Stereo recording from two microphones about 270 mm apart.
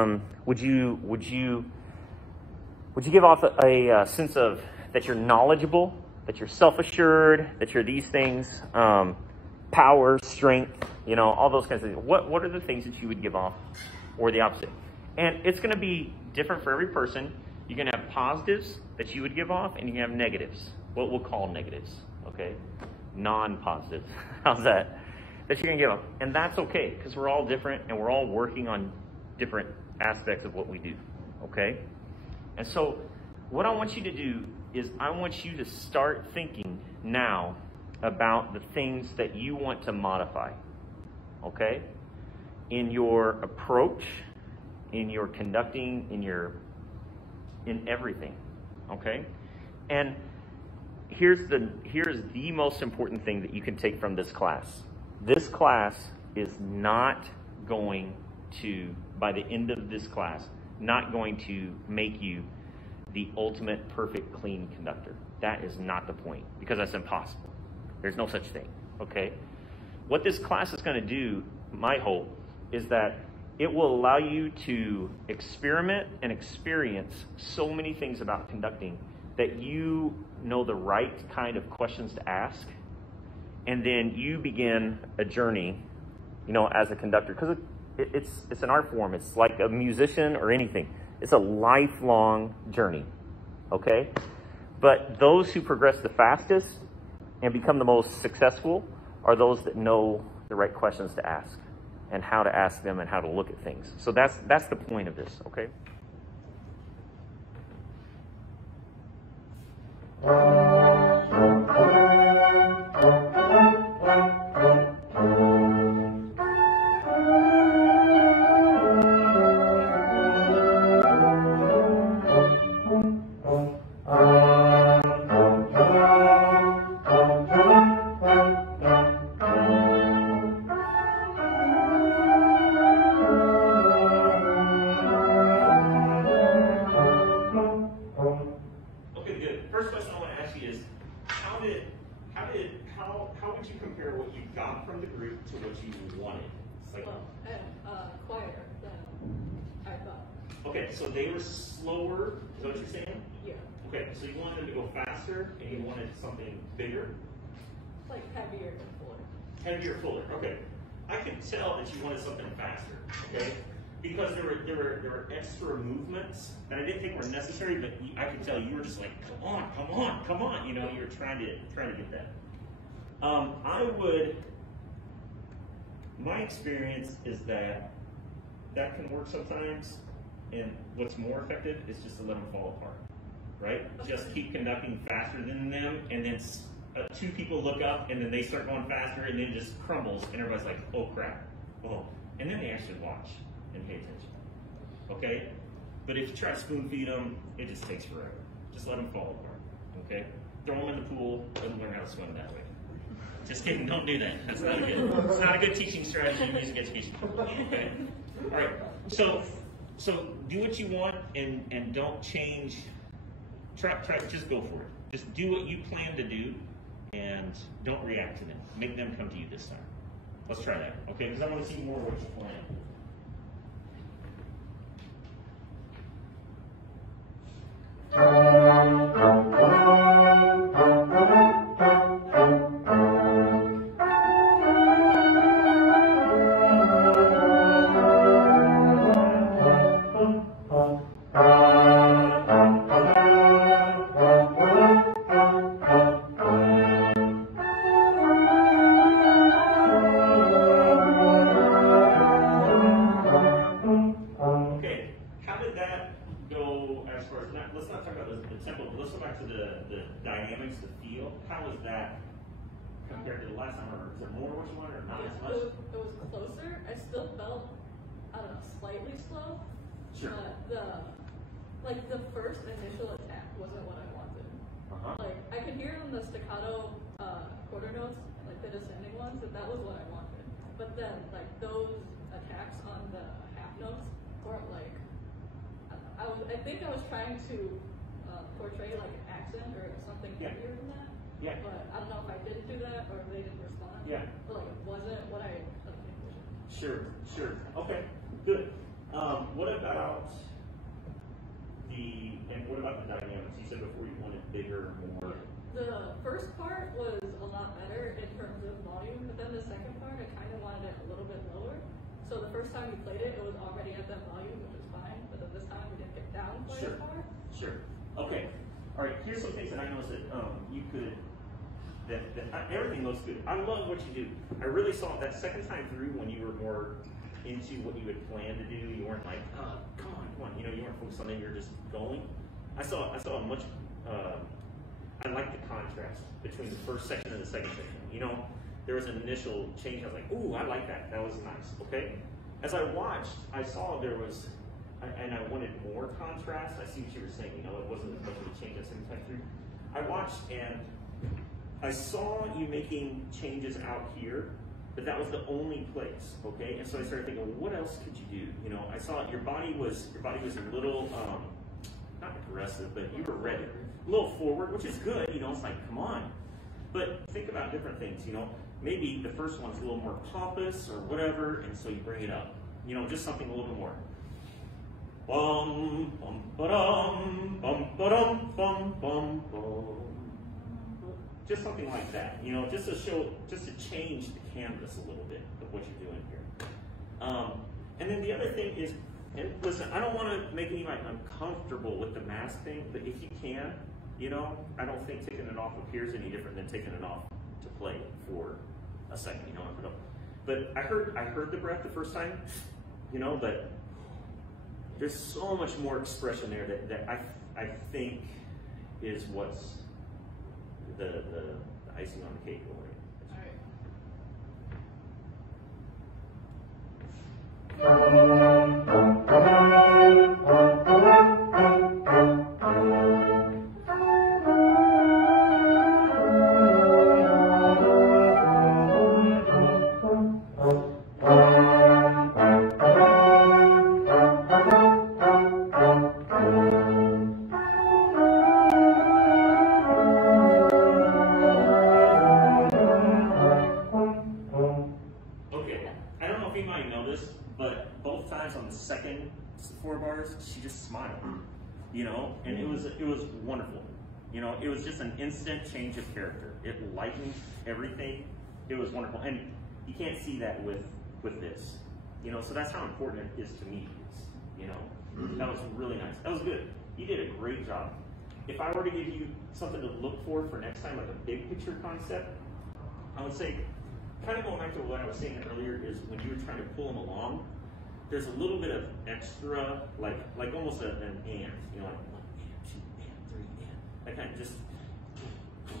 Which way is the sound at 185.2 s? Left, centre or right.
Right.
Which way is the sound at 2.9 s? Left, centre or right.
Centre.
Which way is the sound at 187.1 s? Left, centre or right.
Right.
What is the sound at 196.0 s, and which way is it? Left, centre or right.
A man's voice, right.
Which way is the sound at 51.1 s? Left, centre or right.
Centre.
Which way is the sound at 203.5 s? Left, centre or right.
Right.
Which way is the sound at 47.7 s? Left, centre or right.
Centre.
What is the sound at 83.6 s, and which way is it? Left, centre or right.
A man's voice, centre.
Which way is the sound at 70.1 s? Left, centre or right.
Centre.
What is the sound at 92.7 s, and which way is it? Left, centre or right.
A man's voice, centre.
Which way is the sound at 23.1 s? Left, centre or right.
Centre.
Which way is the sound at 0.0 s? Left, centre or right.
Centre.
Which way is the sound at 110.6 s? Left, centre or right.
Centre.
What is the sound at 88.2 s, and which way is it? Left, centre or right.
A man's voice, centre.